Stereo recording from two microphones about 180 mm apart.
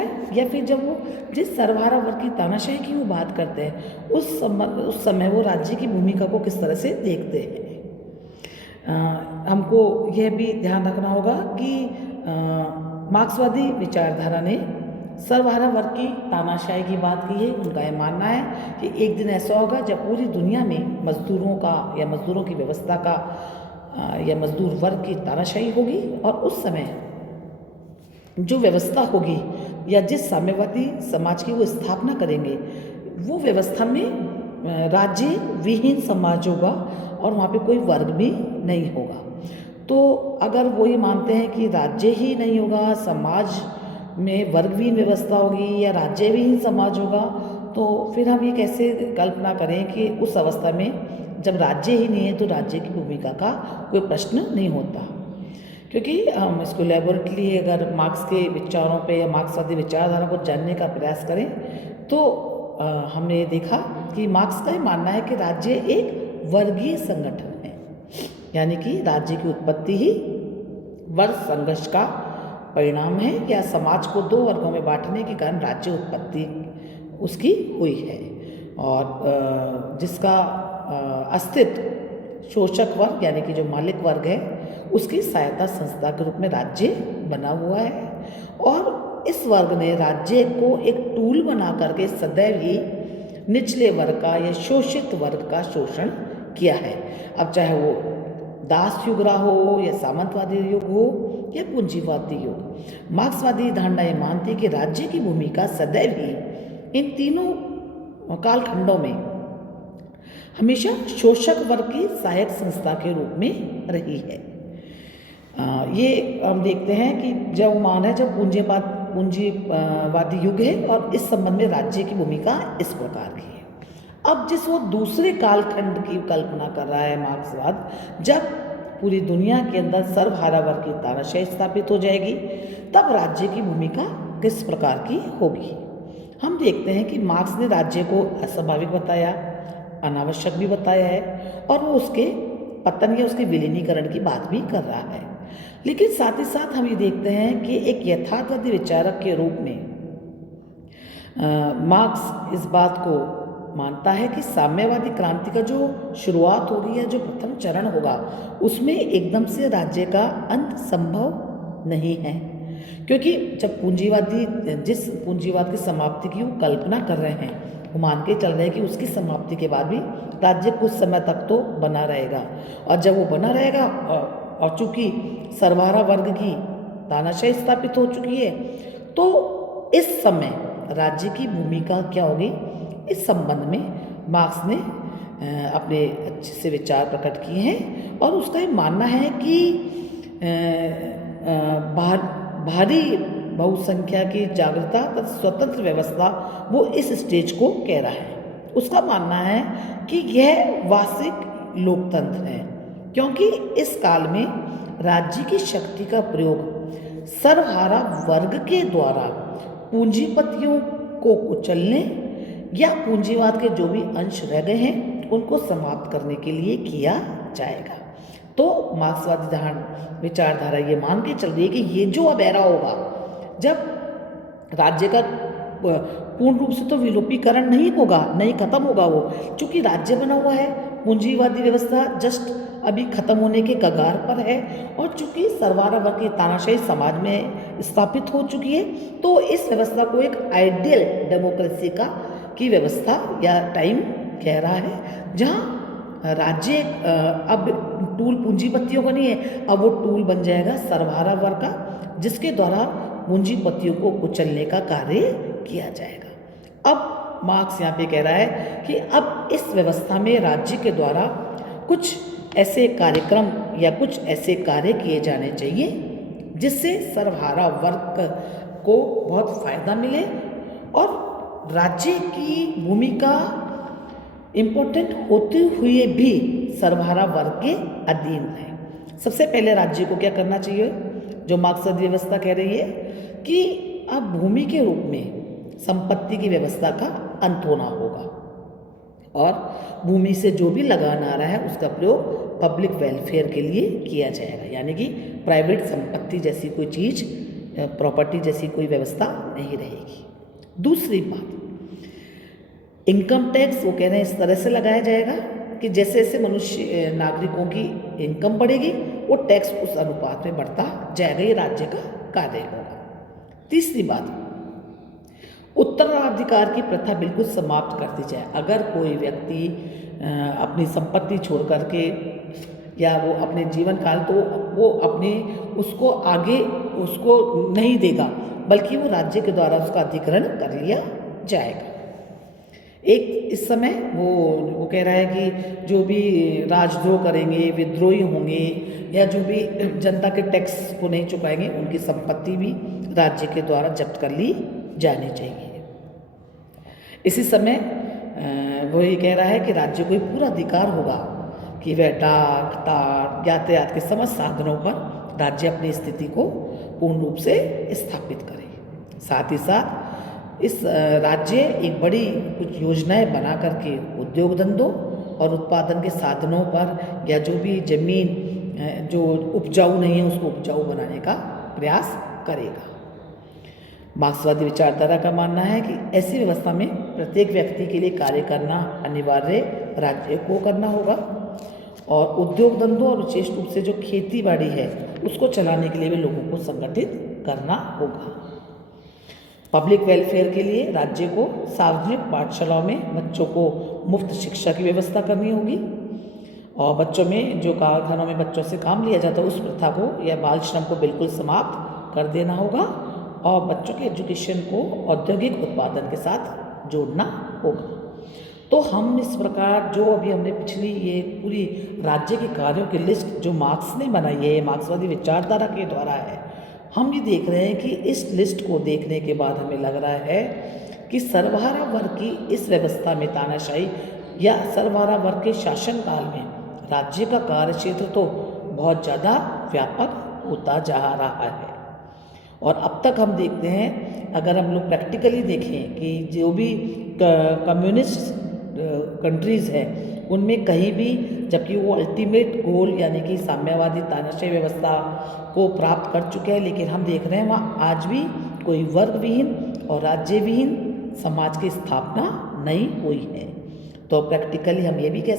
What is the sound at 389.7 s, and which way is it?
A man's voice, 45° left (ahead or behind).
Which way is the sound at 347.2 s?
50° left (ahead or behind).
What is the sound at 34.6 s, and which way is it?
A woman's voice, 45° left (ahead or behind).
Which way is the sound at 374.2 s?
40° left (ahead or behind).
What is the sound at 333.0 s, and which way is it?
A man's voice, 50° left (ahead or behind).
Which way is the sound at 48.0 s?
40° left (ahead or behind).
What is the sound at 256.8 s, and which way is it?
A man's voice, 45° left (ahead or behind).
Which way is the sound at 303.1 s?
45° left (ahead or behind).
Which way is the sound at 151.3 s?
45° left (ahead or behind).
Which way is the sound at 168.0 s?
45° left (ahead or behind).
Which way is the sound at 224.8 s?
45° left (ahead or behind).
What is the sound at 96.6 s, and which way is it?
A woman's voice, 45° left (ahead or behind).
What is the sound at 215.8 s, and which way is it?
A woman's voice, 45° left (ahead or behind).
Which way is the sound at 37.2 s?
45° left (ahead or behind).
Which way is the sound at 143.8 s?
45° left (ahead or behind).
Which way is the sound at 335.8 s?
50° left (ahead or behind).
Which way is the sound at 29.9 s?
40° left (ahead or behind).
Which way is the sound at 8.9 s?
50° left (ahead or behind).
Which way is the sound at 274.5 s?
45° left (ahead or behind).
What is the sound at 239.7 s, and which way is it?
A man's voice, 45° left (ahead or behind).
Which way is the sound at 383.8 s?
45° left (ahead or behind).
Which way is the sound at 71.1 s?
45° left (ahead or behind).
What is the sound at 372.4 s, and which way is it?
Speech, 50° left (ahead or behind).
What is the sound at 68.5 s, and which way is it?
A woman's voice, 45° left (ahead or behind).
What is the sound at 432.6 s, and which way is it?
A woman's voice, 40° left (ahead or behind).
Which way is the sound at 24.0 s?
45° left (ahead or behind).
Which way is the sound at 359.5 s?
45° left (ahead or behind).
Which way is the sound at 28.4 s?
45° left (ahead or behind).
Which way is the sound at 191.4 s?
45° left (ahead or behind).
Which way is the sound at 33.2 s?
45° left (ahead or behind).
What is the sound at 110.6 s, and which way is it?
A woman's voice, 45° left (ahead or behind).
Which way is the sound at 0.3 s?
45° left (ahead or behind).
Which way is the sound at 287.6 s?
45° left (ahead or behind).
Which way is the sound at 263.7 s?
40° left (ahead or behind).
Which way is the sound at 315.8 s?
45° left (ahead or behind).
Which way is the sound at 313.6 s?
45° left (ahead or behind).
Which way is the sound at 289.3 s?
45° left (ahead or behind).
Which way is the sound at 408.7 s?
40° left (ahead or behind).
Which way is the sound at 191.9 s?
45° left (ahead or behind).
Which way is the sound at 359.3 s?
45° left (ahead or behind).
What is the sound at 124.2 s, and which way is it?
A woman's voice, 40° left (ahead or behind).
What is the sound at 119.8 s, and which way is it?
A woman's voice, 45° left (ahead or behind).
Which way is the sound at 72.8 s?
45° left (ahead or behind).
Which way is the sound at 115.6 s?
45° left (ahead or behind).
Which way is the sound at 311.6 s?
45° left (ahead or behind).